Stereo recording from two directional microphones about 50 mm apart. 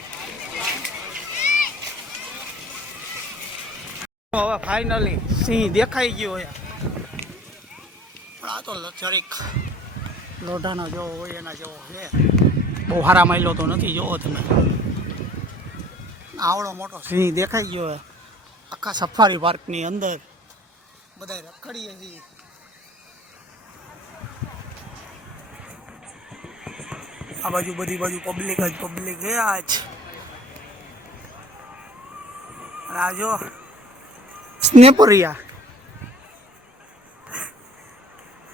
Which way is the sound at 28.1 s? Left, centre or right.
Centre.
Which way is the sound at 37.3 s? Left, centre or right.
Right.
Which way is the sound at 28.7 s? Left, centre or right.
Right.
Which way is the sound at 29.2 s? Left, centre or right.
Centre.